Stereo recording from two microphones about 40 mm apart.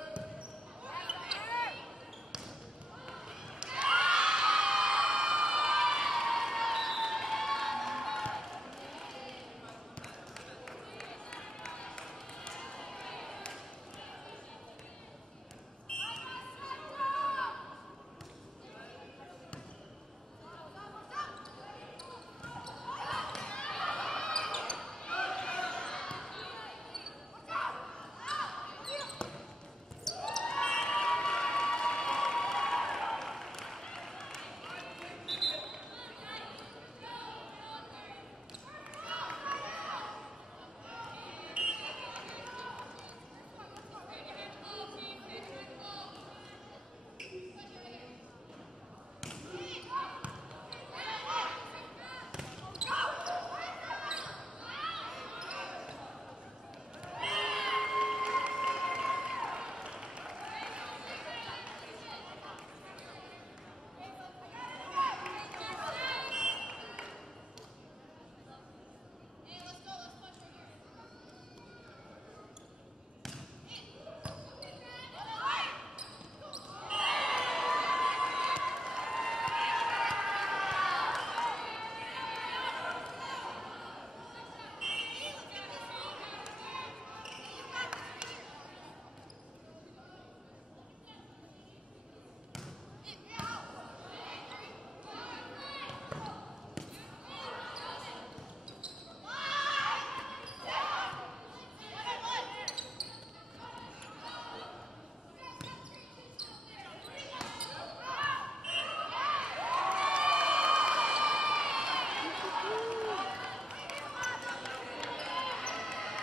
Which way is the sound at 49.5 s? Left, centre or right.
Centre.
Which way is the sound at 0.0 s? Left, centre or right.
Right.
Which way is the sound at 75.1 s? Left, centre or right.
Centre.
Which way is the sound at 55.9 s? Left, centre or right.
Centre.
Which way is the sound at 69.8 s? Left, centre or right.
Right.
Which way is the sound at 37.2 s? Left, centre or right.
Right.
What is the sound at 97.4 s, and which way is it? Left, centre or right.
Basketball bounce, centre.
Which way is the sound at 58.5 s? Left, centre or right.
Centre.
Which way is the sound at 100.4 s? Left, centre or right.
Right.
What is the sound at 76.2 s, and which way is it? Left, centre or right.
Basketball bounce, right.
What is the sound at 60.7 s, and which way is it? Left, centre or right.
Run, centre.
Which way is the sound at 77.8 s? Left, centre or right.
Right.